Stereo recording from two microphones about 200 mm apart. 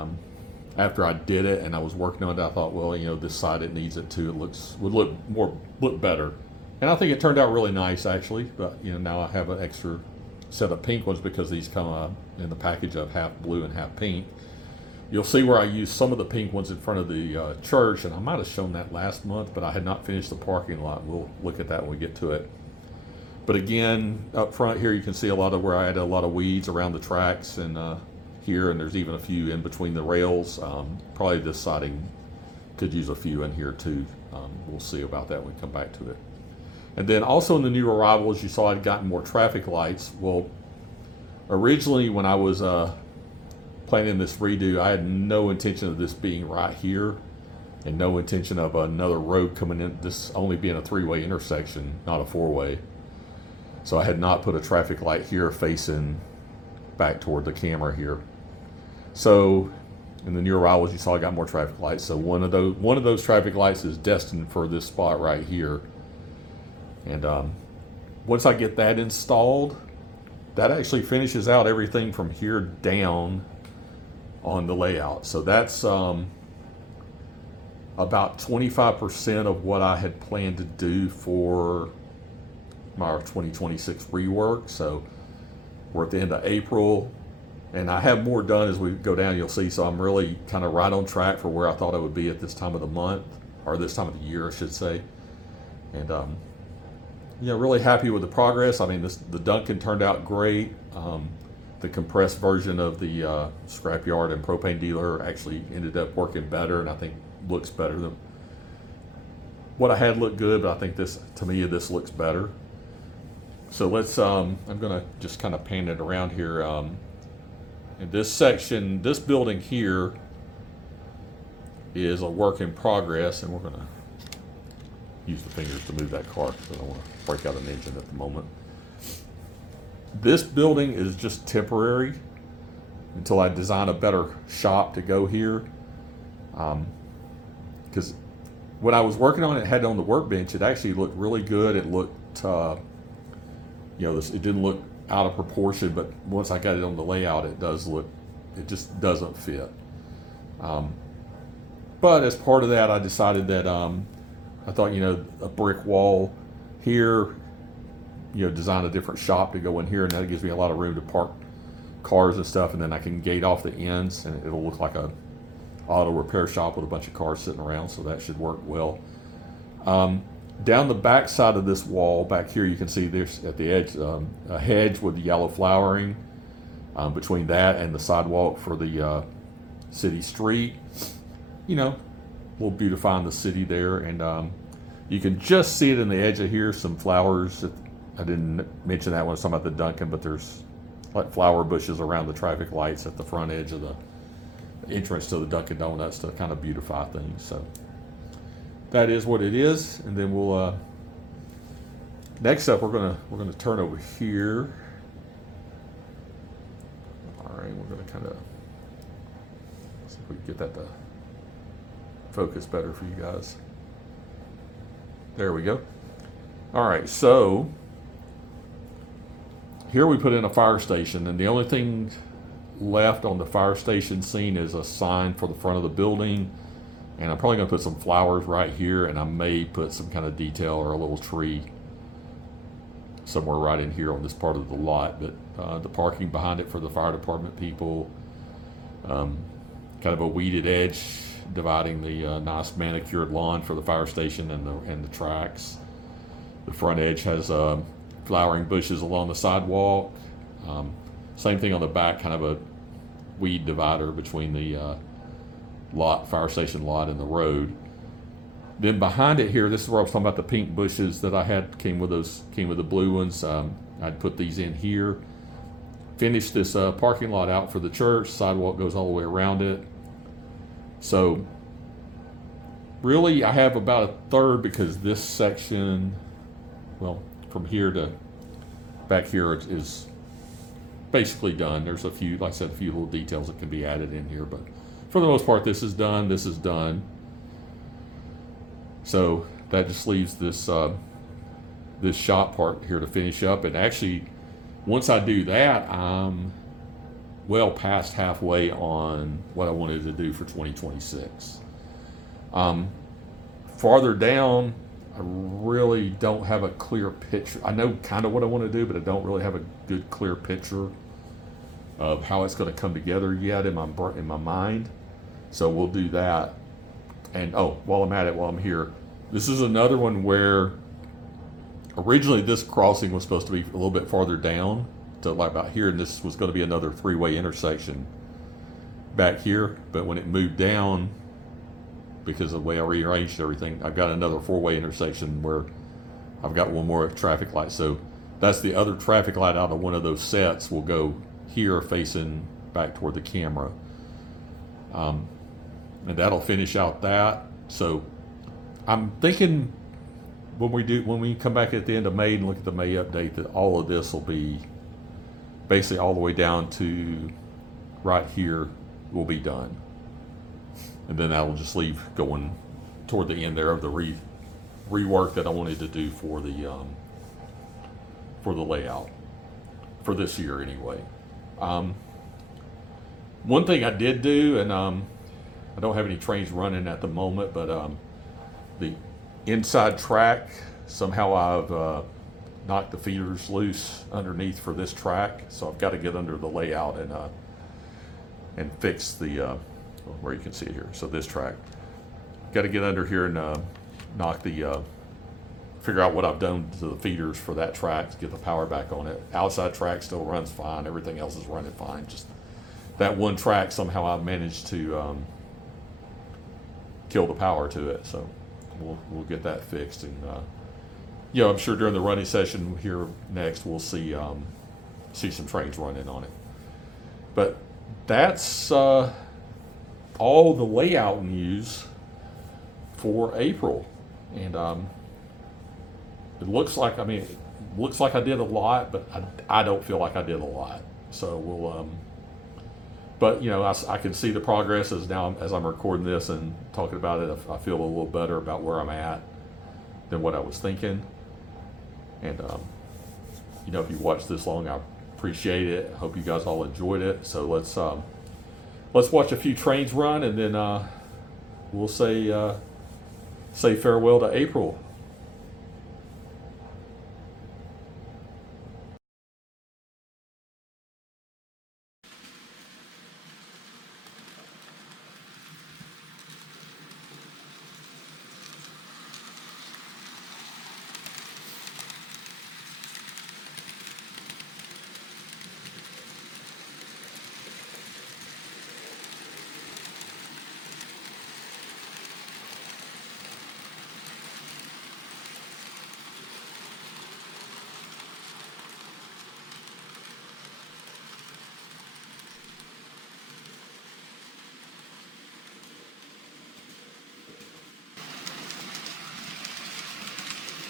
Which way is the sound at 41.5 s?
20° left (ahead or behind).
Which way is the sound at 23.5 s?
20° left (ahead or behind).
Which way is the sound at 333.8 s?
20° right (ahead or behind).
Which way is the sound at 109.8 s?
20° left (ahead or behind).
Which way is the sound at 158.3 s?
20° right (ahead or behind).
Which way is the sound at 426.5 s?
5° right (ahead or behind).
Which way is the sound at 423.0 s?
5° right (ahead or behind).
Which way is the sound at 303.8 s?
15° right (ahead or behind).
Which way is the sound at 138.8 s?
20° right (ahead or behind).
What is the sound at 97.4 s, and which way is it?
Speech, 15° left (ahead or behind).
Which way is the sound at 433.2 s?
5° right (ahead or behind).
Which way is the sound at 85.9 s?
20° left (ahead or behind).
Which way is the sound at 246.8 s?
25° right (ahead or behind).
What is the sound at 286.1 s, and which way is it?
Speech, 25° right (ahead or behind).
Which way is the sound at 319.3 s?
30° right (ahead or behind).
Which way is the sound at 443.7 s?
5° right (ahead or behind).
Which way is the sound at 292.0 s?
25° right (ahead or behind).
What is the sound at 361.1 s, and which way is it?
Speech, 20° right (ahead or behind).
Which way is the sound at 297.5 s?
30° right (ahead or behind).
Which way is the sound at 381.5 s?
5° right (ahead or behind).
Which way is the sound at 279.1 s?
25° right (ahead or behind).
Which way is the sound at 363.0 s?
30° right (ahead or behind).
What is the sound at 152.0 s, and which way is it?
Speech, 25° right (ahead or behind).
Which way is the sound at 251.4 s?
25° right (ahead or behind).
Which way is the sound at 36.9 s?
20° left (ahead or behind).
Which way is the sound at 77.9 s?
20° left (ahead or behind).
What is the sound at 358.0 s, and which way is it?
Speech, 20° right (ahead or behind).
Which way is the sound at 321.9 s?
20° right (ahead or behind).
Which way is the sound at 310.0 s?
15° right (ahead or behind).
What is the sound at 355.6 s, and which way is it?
Speech, 15° right (ahead or behind).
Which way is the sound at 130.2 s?
20° right (ahead or behind).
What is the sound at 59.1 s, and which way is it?
Speech, 20° left (ahead or behind).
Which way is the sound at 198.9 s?
25° right (ahead or behind).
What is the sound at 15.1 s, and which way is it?
Speech, 25° left (ahead or behind).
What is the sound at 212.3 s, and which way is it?
Speech, 15° right (ahead or behind).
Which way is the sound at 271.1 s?
25° right (ahead or behind).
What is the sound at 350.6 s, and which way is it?
A man's voice, 20° right (ahead or behind).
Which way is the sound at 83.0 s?
20° left (ahead or behind).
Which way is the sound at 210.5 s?
10° right (ahead or behind).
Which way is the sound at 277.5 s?
30° right (ahead or behind).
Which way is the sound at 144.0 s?
30° right (ahead or behind).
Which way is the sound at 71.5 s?
15° left (ahead or behind).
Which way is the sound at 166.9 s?
25° right (ahead or behind).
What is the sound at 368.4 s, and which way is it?
Speech, 5° right (ahead or behind).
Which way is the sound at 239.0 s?
25° right (ahead or behind).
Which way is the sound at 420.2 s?
5° right (ahead or behind).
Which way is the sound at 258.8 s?
25° right (ahead or behind).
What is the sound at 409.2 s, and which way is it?
Speech, centre (ahead or behind).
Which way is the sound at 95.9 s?
20° left (ahead or behind).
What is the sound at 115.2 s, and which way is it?
Speech, 5° left (ahead or behind).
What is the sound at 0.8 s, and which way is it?
Speech, 25° left (ahead or behind).